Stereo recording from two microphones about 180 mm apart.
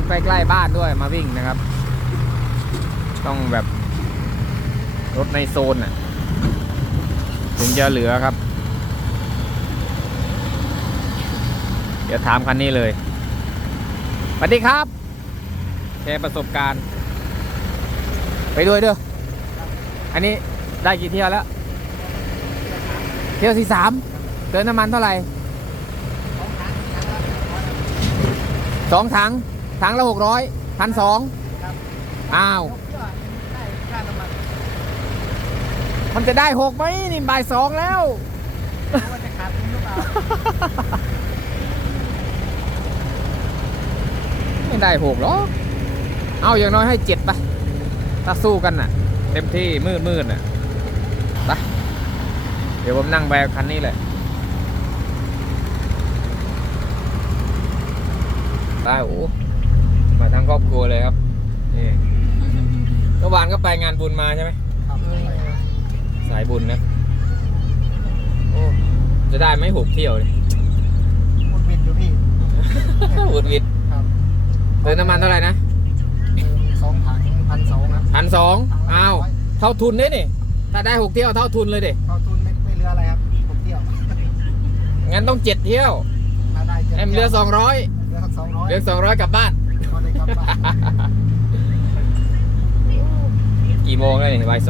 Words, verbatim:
ใกล้ๆบ้านด้วยมาวิ่งนะครับต้องแบบรถในโซนน่ะถึงจะเหลือครับเดี๋ยวถามคันนี้เลยสวัสดีครับแชร์ประสบการณ์ไปด้วยเด้ออันนี้ได้กี่เที่ยวแล้วเที่ยวที่สามเติมน้ำมันเท่าไหร่สองถังถังละหกร้อยพันสองอ้าวมันจะได้หกไหมนี่บ่ายสองแล้วมันจะขาดทุนหรือเปล่าไม่ได้หกหรอกเอาอย่างน้อยให้เจ็ดไปถ้าสู้กันน่ะเต็มที่มืดมืดน่ะไปเดี๋ยวผมนั่งแบกคันนี้เลยไปโอ้มาทั้งครอบครัวเลยครับนี่เมื่อวานก็ไปงานบุญมาใช่ไหมสายบุญนะโอ้จะได้ไหมหกเที่ยวเลยวุดวิดอยู่พี่วุดวิดเติมน้ำมันเท่าไหร่นะสองถังพันสองครับพันสองอ้าวเท่าทุนนี่นี่ถ้าได้หกเที่ยวเท่าทุนเลยดิเท่าทุนไม่ไม่เหลืออะไรครับหกเที่ยวงั้นต้องเจ็ดเที่ยวให้มันเหลือสองร้อยเหลือสองร้อยเหลือสองร้อยกลับบ้านกี่โมงแล้วนี่บ่ายสอง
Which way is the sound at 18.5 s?
15° right (ahead or behind).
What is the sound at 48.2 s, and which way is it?
Speech, 15° right (ahead or behind).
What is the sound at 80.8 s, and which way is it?
Speech, 45° right (ahead or behind).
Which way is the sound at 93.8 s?
30° right (ahead or behind).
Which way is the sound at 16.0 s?
5° left (ahead or behind).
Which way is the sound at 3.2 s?
5° left (ahead or behind).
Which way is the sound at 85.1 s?
35° right (ahead or behind).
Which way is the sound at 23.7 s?
15° right (ahead or behind).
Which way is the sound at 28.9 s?
15° right (ahead or behind).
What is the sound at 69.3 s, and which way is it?
Speech, 35° right (ahead or behind).